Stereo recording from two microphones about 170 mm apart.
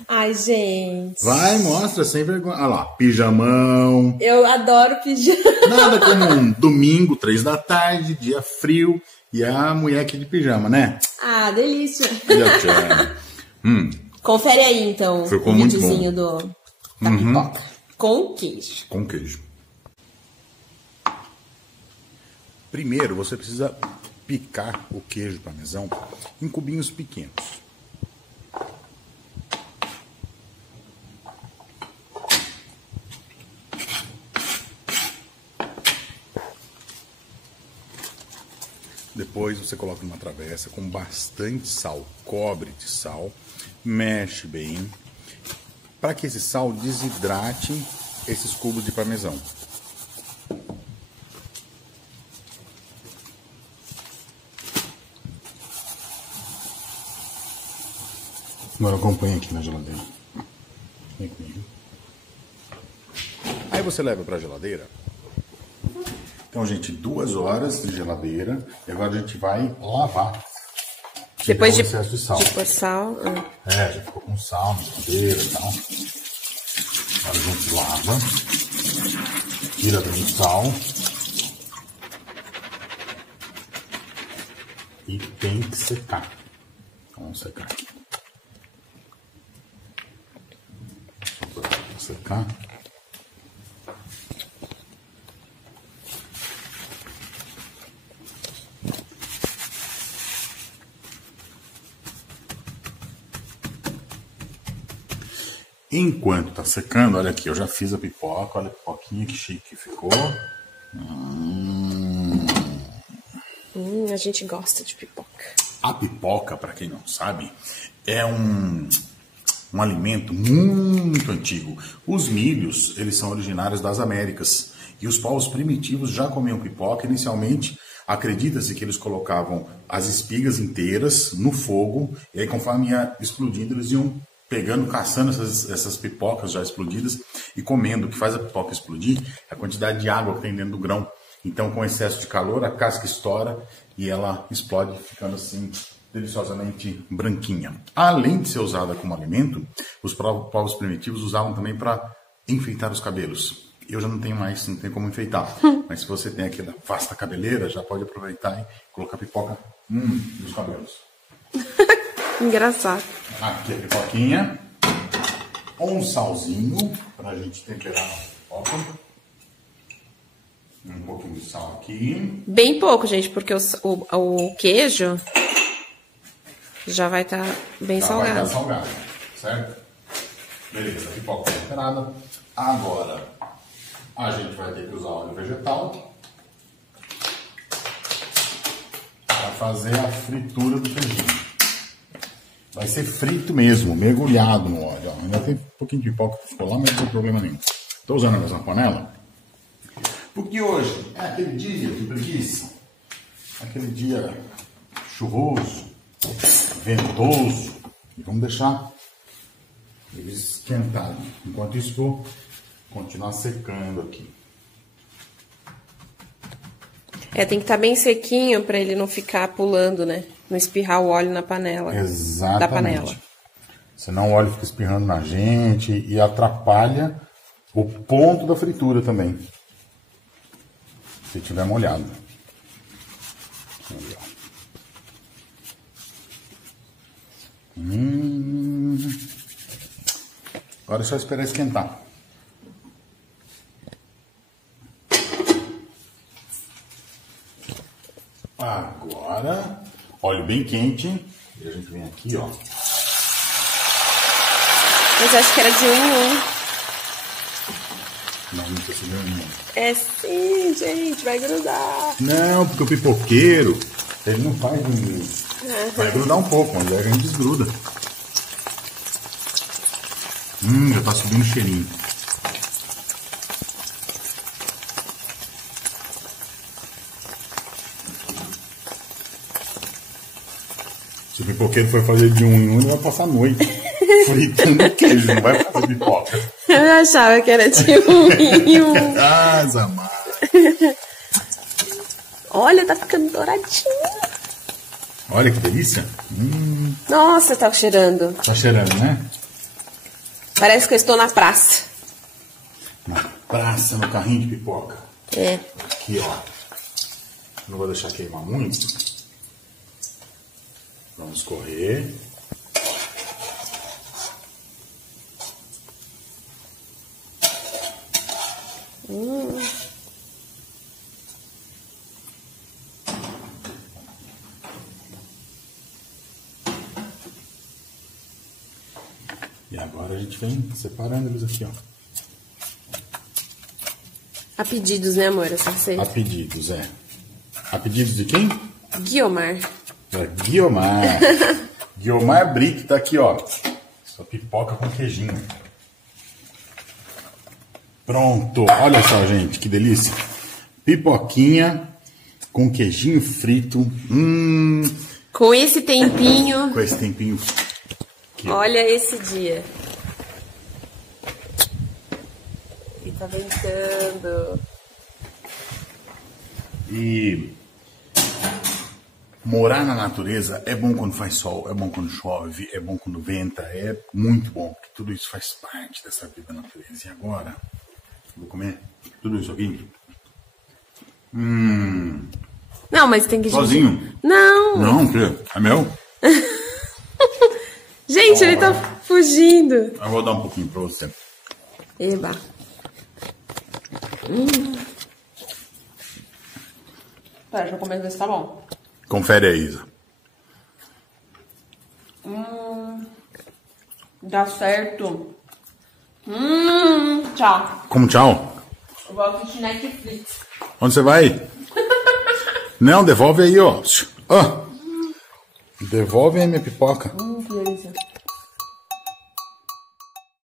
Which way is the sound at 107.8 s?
15° right (ahead or behind).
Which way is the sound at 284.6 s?
5° right (ahead or behind).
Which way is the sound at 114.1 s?
Centre (ahead or behind).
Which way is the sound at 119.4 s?
15° right (ahead or behind).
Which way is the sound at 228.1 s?
20° left (ahead or behind).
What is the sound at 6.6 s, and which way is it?
Speech, centre (ahead or behind).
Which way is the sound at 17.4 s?
30° right (ahead or behind).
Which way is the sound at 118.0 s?
5° right (ahead or behind).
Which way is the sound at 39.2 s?
10° right (ahead or behind).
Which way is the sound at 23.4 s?
5° right (ahead or behind).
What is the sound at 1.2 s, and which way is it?
Speech, centre (ahead or behind).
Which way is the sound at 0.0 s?
35° right (ahead or behind).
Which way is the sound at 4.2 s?
35° right (ahead or behind).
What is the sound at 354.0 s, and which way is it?
A woman's voice, 5° right (ahead or behind).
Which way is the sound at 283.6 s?
5° right (ahead or behind).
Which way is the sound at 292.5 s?
15° right (ahead or behind).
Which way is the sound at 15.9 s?
30° right (ahead or behind).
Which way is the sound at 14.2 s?
30° right (ahead or behind).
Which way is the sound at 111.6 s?
45° left (ahead or behind).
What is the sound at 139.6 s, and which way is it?
Mantra, 5° right (ahead or behind).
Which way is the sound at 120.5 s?
10° right (ahead or behind).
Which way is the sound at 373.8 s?
5° left (ahead or behind).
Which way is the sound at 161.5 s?
Centre (ahead or behind).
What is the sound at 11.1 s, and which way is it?
Speech, 25° right (ahead or behind).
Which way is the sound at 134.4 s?
5° right (ahead or behind).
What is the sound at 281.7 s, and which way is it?
Speech, 60° right (ahead or behind).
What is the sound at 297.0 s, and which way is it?
Speech, 15° right (ahead or behind).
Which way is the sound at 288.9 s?
70° right (ahead or behind).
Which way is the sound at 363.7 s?
20° right (ahead or behind).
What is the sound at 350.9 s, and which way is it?
Speech, 55° right (ahead or behind).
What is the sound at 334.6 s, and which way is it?
Speech, 15° right (ahead or behind).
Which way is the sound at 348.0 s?
50° right (ahead or behind).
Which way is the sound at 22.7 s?
5° right (ahead or behind).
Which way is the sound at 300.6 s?
5° right (ahead or behind).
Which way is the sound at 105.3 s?
25° left (ahead or behind).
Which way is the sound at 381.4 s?
Centre (ahead or behind).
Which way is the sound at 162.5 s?
5° right (ahead or behind).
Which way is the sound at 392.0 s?
20° left (ahead or behind).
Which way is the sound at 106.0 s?
10° left (ahead or behind).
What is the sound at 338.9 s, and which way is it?
Speech, 15° right (ahead or behind).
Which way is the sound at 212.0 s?
45° left (ahead or behind).